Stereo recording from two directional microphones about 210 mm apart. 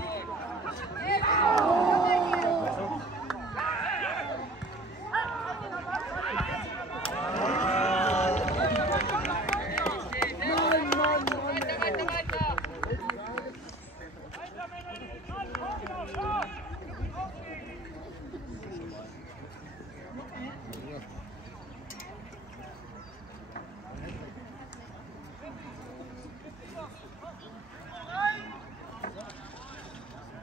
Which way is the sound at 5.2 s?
Centre (ahead or behind).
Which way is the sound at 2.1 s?
Centre (ahead or behind).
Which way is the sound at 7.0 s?
30° left (ahead or behind).